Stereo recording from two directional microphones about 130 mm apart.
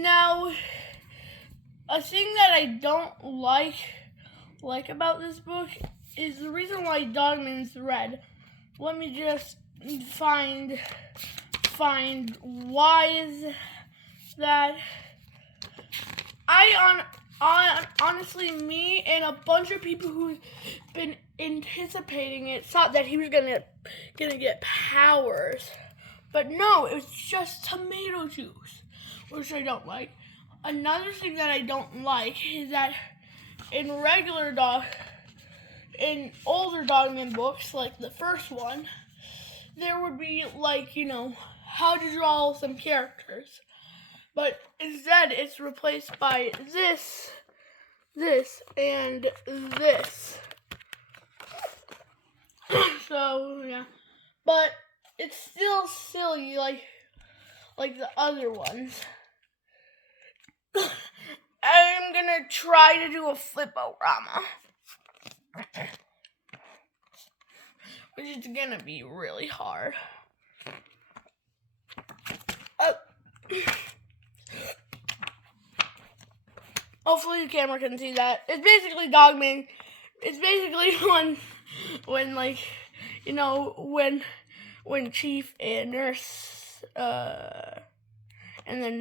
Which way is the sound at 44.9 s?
35° left (ahead or behind).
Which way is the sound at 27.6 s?
55° left (ahead or behind).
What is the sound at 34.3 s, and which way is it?
A woman's voice, 35° left (ahead or behind).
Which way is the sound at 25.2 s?
70° left (ahead or behind).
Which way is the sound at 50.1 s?
70° left (ahead or behind).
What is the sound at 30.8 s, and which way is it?
A woman's voice, 40° left (ahead or behind).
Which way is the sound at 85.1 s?
30° left (ahead or behind).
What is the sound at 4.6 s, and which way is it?
Speech, 35° left (ahead or behind).